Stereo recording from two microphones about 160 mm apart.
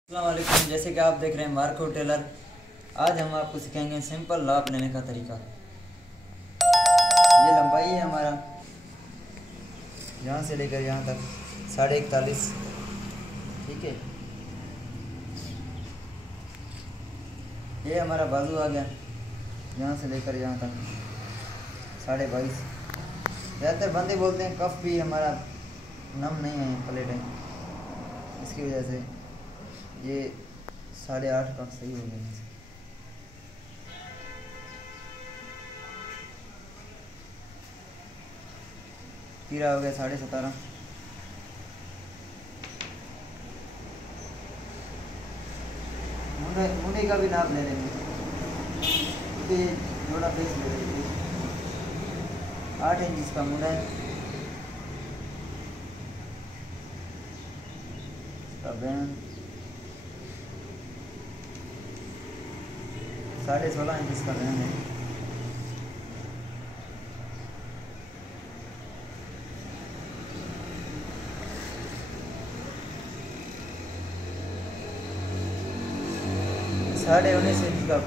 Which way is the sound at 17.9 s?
10° right (ahead or behind).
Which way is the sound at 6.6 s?
Centre (ahead or behind).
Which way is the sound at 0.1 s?
Centre (ahead or behind).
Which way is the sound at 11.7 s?
25° left (ahead or behind).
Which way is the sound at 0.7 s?
10° right (ahead or behind).